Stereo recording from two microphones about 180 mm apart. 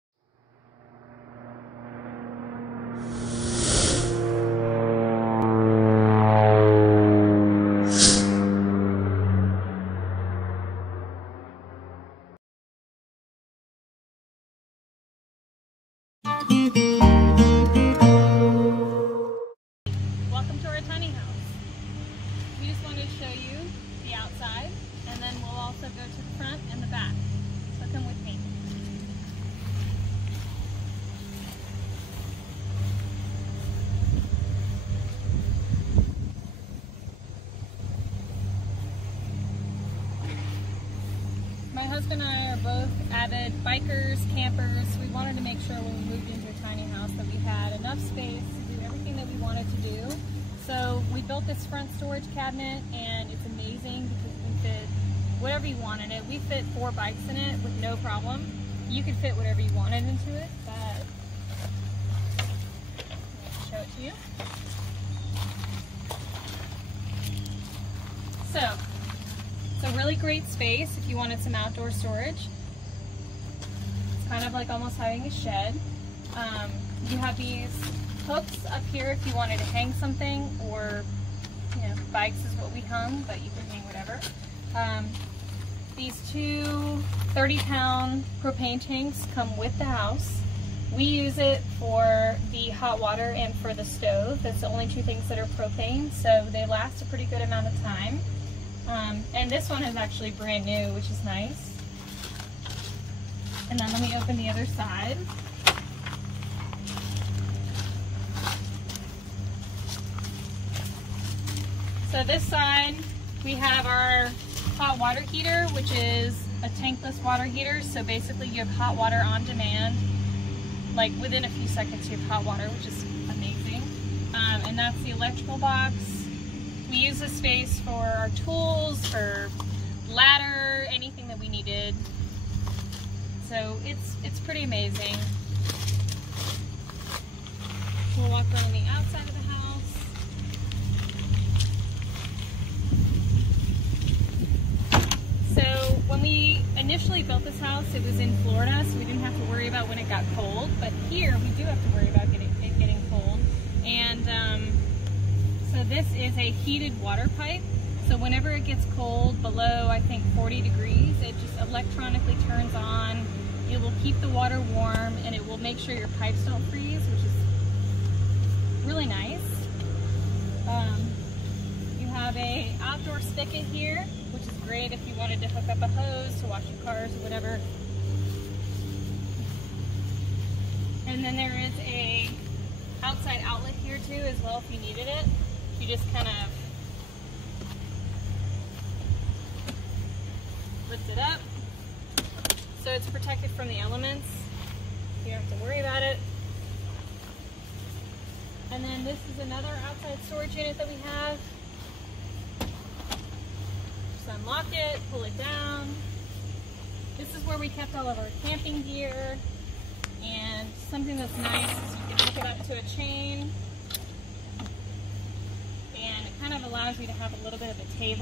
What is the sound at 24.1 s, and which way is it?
Speech, 10° left (ahead or behind).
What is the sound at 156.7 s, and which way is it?
Speech, centre (ahead or behind).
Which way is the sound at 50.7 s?
10° left (ahead or behind).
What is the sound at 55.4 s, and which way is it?
Speech, 10° left (ahead or behind).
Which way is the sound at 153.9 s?
5° left (ahead or behind).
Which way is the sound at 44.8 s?
25° left (ahead or behind).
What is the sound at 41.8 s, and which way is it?
Vehicle, 25° left (ahead or behind).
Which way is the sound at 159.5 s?
Centre (ahead or behind).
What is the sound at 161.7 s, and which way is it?
Speech, centre (ahead or behind).